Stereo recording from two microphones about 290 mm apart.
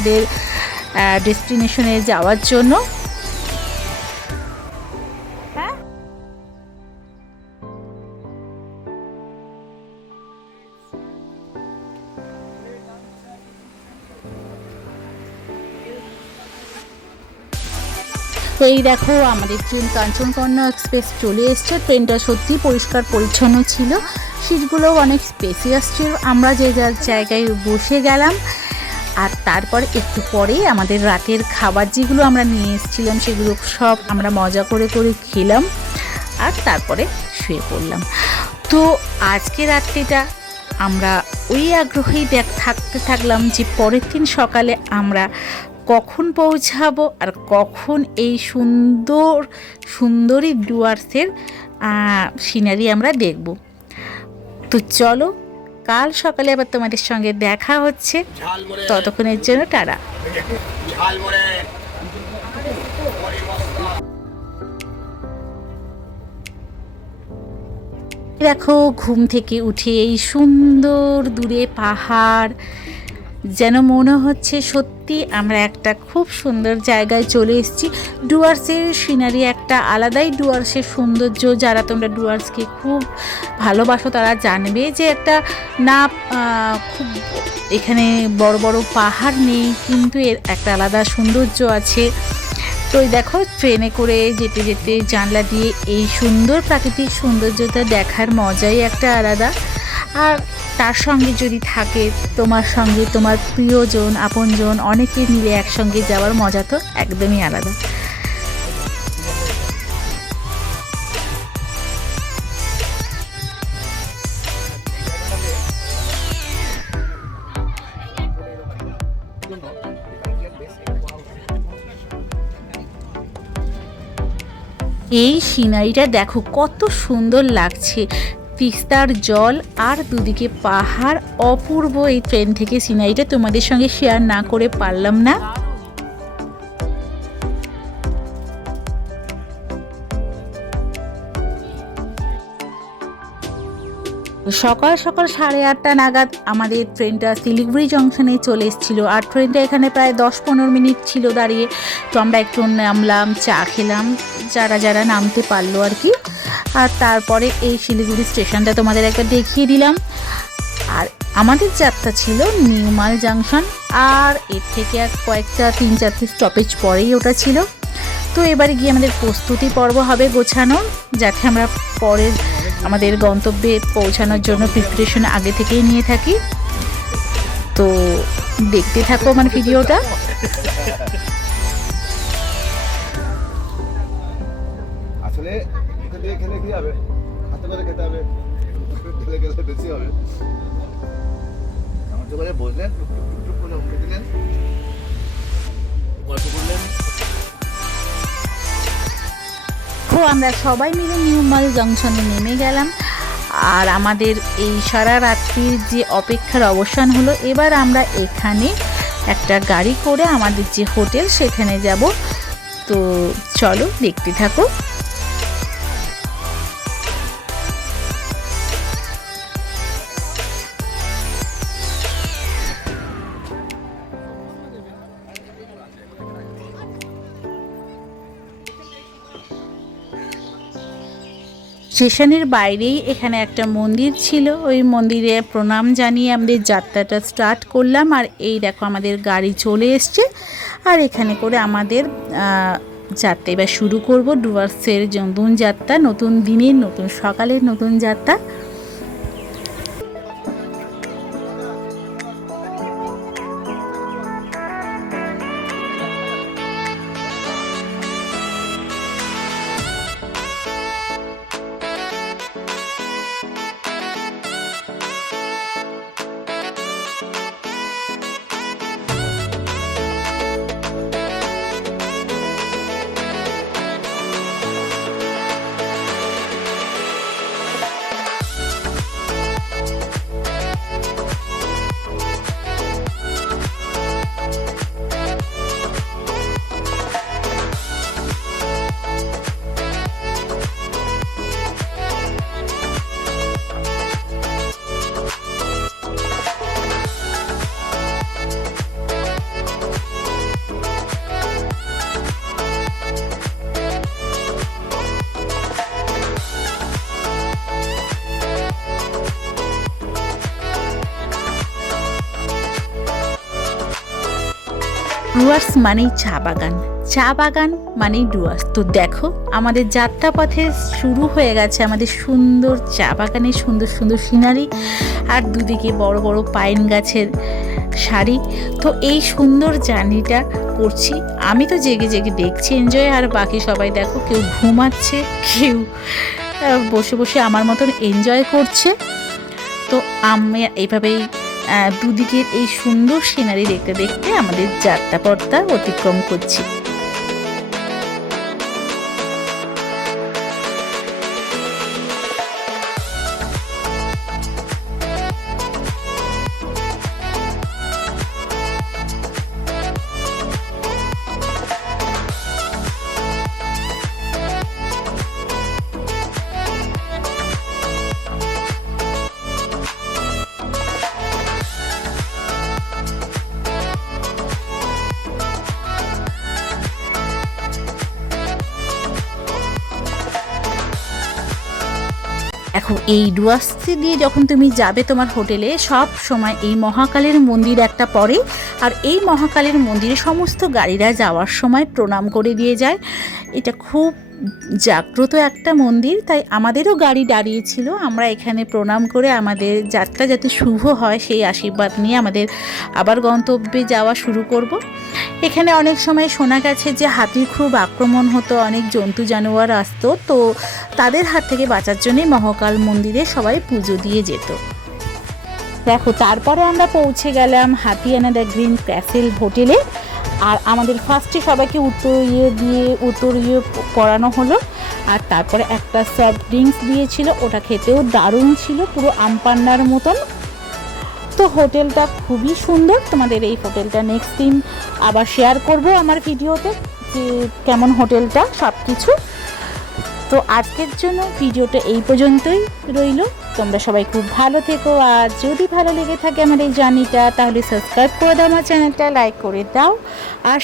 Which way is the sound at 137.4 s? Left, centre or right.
Centre.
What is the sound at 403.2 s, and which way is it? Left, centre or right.
Speech, centre.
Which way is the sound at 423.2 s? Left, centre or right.
Centre.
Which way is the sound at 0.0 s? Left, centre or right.
Centre.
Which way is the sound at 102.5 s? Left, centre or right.
Centre.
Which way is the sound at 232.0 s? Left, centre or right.
Centre.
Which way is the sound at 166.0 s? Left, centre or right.
Centre.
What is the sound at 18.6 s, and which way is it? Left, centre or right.
Speech, centre.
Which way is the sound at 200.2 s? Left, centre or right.
Centre.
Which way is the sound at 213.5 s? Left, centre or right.
Centre.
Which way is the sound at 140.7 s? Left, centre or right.
Centre.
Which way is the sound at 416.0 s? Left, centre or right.
Centre.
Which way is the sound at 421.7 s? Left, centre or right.
Centre.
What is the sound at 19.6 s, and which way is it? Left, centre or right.
Speech, centre.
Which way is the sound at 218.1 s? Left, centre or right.
Centre.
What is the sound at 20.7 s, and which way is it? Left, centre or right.
Music, centre.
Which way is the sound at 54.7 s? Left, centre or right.
Centre.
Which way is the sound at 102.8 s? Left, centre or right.
Centre.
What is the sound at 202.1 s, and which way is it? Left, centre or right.
Speech, centre.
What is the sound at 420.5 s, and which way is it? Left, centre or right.
Speech, centre.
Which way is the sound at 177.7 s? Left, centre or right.
Centre.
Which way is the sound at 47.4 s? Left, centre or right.
Centre.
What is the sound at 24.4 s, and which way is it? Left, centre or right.
A woman's voice, centre.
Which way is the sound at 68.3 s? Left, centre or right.
Centre.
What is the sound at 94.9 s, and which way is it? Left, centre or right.
Speech, centre.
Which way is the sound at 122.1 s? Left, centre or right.
Centre.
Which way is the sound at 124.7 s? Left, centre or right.
Centre.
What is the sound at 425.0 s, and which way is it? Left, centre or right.
Speech, right.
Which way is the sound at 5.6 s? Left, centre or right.
Centre.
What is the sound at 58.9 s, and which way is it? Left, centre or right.
Speech, centre.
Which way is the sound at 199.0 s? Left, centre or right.
Centre.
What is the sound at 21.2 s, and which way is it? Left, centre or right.
Speech, centre.